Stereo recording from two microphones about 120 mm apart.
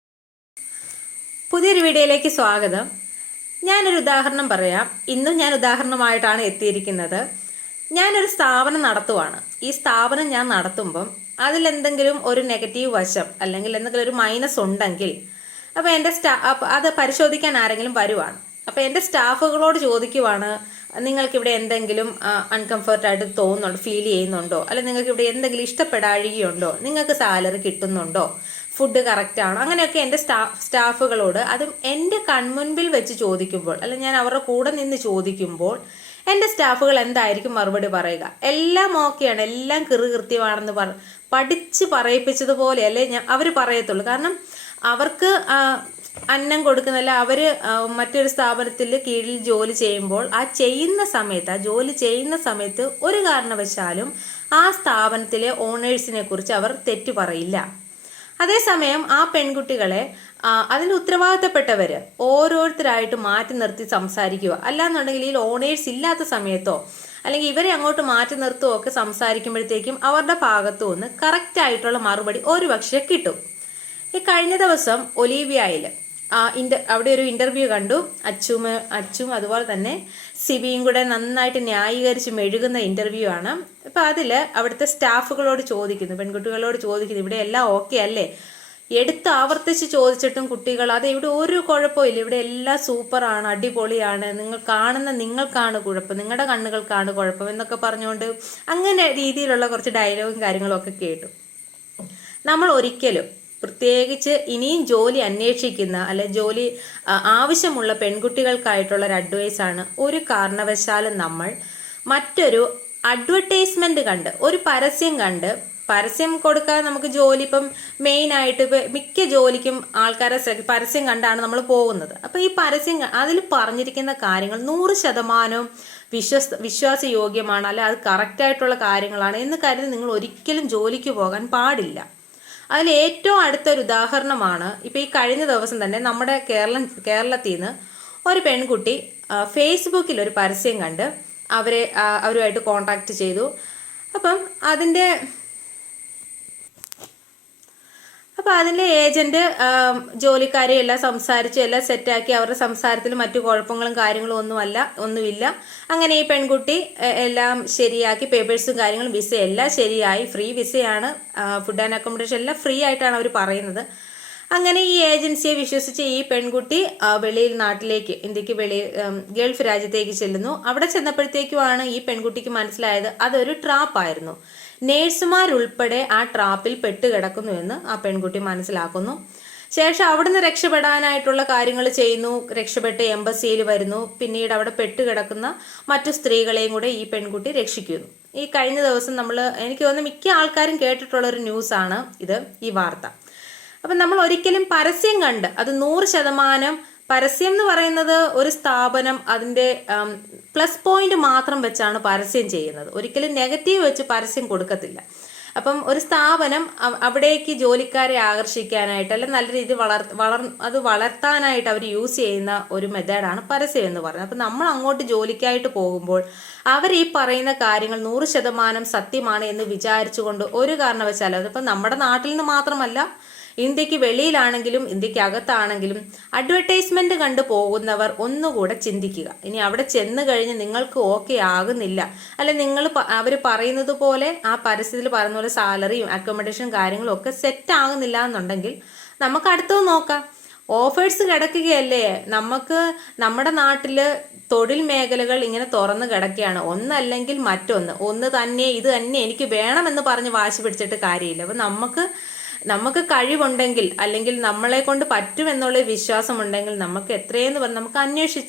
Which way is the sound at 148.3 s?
20° right (ahead or behind).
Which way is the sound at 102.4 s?
15° right (ahead or behind).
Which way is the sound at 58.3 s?
20° right (ahead or behind).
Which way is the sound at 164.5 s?
20° right (ahead or behind).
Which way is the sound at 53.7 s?
5° right (ahead or behind).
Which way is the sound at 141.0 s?
15° right (ahead or behind).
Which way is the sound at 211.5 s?
15° right (ahead or behind).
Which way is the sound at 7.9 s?
20° right (ahead or behind).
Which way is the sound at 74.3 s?
20° right (ahead or behind).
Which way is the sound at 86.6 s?
20° right (ahead or behind).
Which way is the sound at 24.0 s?
15° right (ahead or behind).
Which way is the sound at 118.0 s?
20° right (ahead or behind).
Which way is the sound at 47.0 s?
15° right (ahead or behind).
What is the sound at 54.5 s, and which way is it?
Speech, 20° right (ahead or behind).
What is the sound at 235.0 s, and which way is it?
A woman's voice, 15° right (ahead or behind).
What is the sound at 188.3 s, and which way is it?
A woman's voice, 15° right (ahead or behind).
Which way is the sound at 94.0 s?
20° right (ahead or behind).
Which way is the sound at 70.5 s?
10° right (ahead or behind).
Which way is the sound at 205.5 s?
15° right (ahead or behind).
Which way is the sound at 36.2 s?
20° right (ahead or behind).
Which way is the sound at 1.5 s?
15° right (ahead or behind).